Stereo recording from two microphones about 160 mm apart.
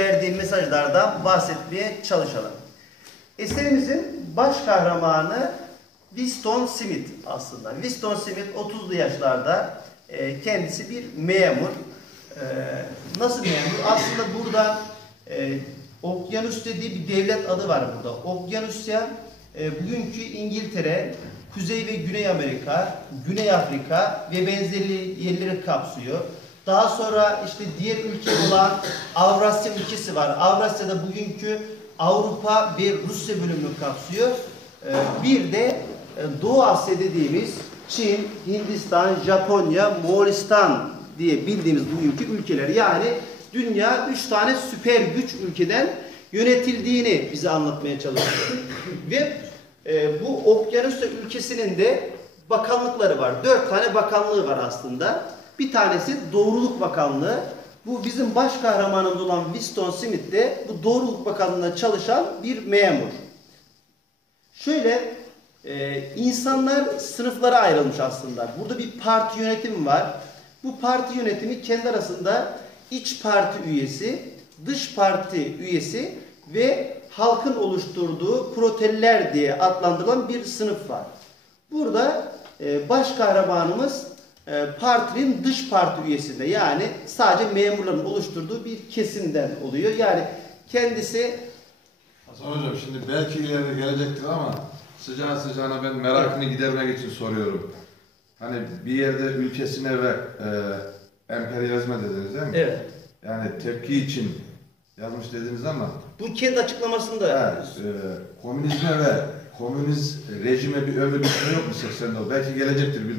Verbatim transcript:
verdiği mesajlardan bahsetmeye çalışalım. Eserimizin baş kahramanı Winston Smith aslında. Winston Smith otuzlu yaşlarda, e, kendisi bir memur. E, nasıl memur? Aslında burada e, Okyanus dediği bir devlet adı var burada. Okyanusya e, bugünkü İngiltere, Kuzey ve Güney Amerika, Güney Afrika ve benzeri yerleri kapsıyor. Daha sonra işte diğer ülke olan Avrasya ülkesi var. Avrasya'da bugünkü Avrupa ve Rusya bölümünü kapsıyor. Bir de Doğu Asya dediğimiz Çin, Hindistan, Japonya, Moğolistan diye bildiğimiz bugünkü ülkeler. Yani dünya üç tane süper güç ülkeden yönetildiğini bize anlatmaya çalışıyor. Ve e, bu Okyanusya ülkesinin de bakanlıkları var. Dört tane bakanlığı var aslında. Bir tanesi Doğruluk Bakanlığı. Bu bizim baş kahramanımız olan Winston Smith de bu Doğruluk Bakanlığı'nda çalışan bir memur. Şöyle e, insanlar sınıflara ayrılmış aslında. Burada bir parti yönetimi var. Bu parti yönetimi kendi arasında iç parti üyesi, dış parti üyesi ve halkın oluşturduğu proteller diye adlandırılan bir sınıf var. Burada e, baş kahramanımız e, partinin dış parti üyesinde, yani sadece memurların oluşturduğu bir kesimden oluyor. Yani kendisi... Hasan Hocam, şimdi belki ileride gelecektir ama sıcağı sıcağına ben merakını gidermek için soruyorum. Hani bir yerde ülkesine ve e, emperyalizme dediniz değil mi? Evet. Yani tepki için yazmış dediniz ama... Bu kendi açıklamasında... Evet, e, komünizme ve komünist rejime bir ömür bitme yok mu seksende? Belki gelecektir, bilmiyorum.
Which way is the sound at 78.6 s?
20° left (ahead or behind).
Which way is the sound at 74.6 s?
20° left (ahead or behind).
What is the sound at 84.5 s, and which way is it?
A man's voice, 20° left (ahead or behind).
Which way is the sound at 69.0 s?
15° left (ahead or behind).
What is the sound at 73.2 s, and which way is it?
A man's voice, 20° left (ahead or behind).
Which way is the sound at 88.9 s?
25° left (ahead or behind).